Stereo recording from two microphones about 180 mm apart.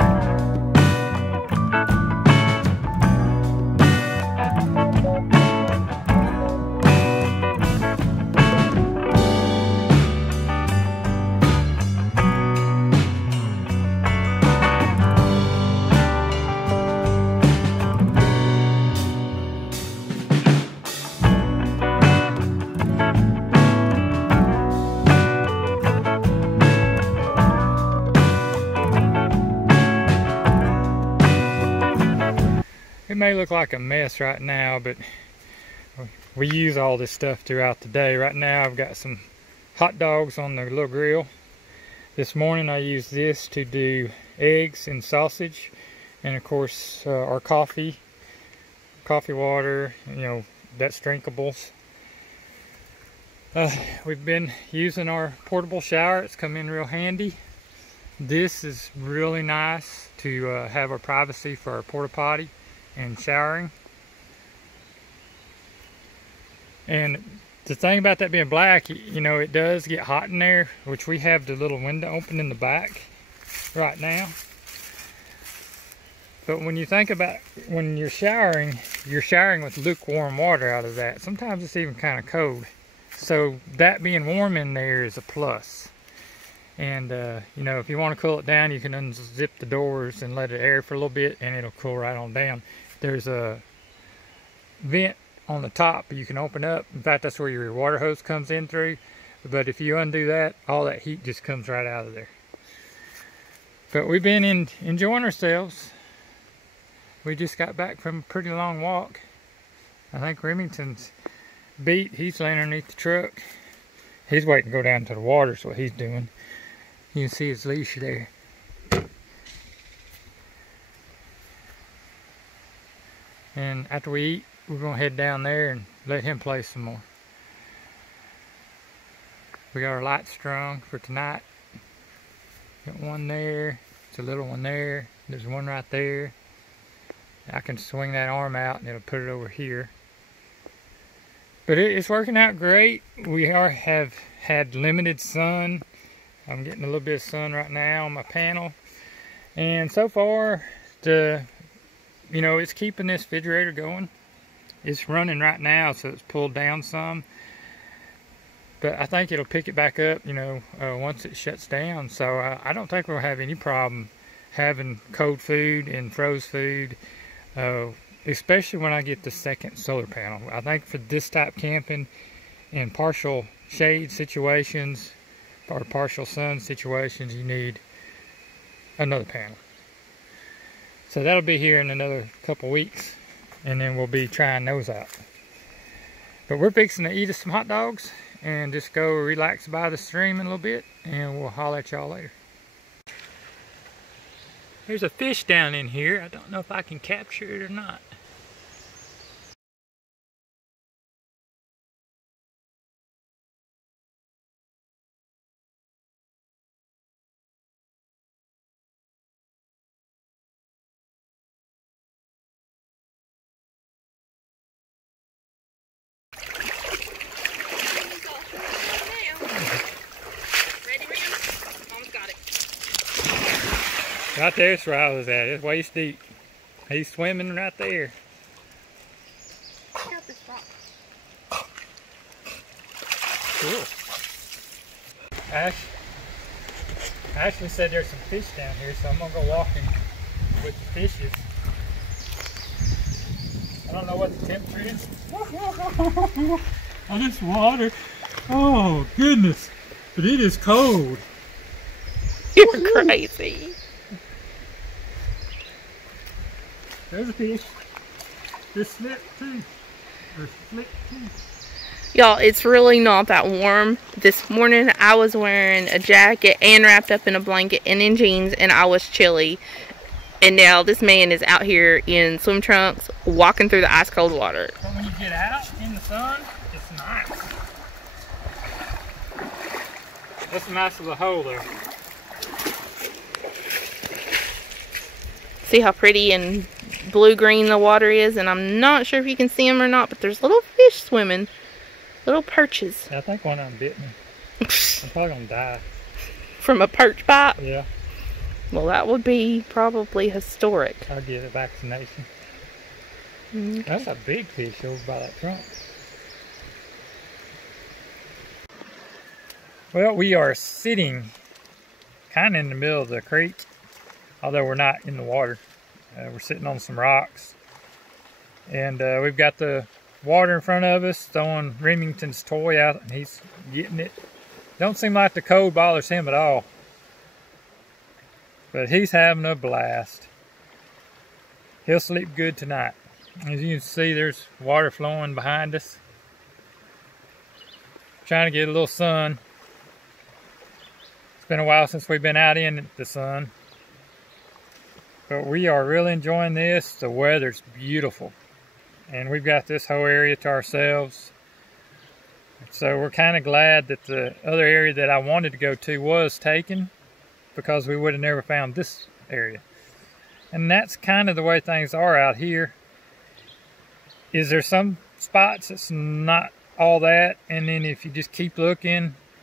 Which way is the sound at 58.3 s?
20° left (ahead or behind).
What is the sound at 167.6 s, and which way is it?
Speech, 25° left (ahead or behind).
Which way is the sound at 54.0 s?
5° left (ahead or behind).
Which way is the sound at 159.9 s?
20° left (ahead or behind).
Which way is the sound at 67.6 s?
35° left (ahead or behind).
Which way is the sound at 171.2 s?
40° left (ahead or behind).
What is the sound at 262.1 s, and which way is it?
Speech, centre (ahead or behind).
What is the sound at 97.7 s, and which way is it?
Speech, 15° left (ahead or behind).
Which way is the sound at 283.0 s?
50° right (ahead or behind).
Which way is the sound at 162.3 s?
15° left (ahead or behind).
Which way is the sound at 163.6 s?
25° left (ahead or behind).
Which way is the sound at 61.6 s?
Centre (ahead or behind).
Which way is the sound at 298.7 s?
Centre (ahead or behind).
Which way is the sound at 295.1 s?
45° right (ahead or behind).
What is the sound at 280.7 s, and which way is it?
Speech, 5° left (ahead or behind).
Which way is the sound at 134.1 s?
Centre (ahead or behind).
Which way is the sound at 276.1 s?
5° left (ahead or behind).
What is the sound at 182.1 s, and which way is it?
Speech, 30° left (ahead or behind).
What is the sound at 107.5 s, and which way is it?
Speech, 10° left (ahead or behind).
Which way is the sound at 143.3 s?
35° left (ahead or behind).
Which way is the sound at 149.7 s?
15° right (ahead or behind).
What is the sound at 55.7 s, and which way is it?
Speech, 5° left (ahead or behind).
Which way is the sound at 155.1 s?
20° left (ahead or behind).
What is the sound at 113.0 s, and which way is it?
Speech, 5° left (ahead or behind).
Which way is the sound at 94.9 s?
10° left (ahead or behind).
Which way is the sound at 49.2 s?
15° left (ahead or behind).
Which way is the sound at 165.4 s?
30° left (ahead or behind).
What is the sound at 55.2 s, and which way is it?
Speech, 5° right (ahead or behind).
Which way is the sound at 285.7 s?
Centre (ahead or behind).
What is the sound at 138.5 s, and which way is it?
Speech, 10° left (ahead or behind).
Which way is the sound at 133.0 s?
35° left (ahead or behind).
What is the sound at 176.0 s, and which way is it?
Speech, 30° left (ahead or behind).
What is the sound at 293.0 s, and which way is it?
Speech, 40° right (ahead or behind).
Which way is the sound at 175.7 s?
20° left (ahead or behind).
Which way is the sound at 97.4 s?
Centre (ahead or behind).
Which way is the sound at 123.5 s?
20° left (ahead or behind).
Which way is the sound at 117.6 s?
5° left (ahead or behind).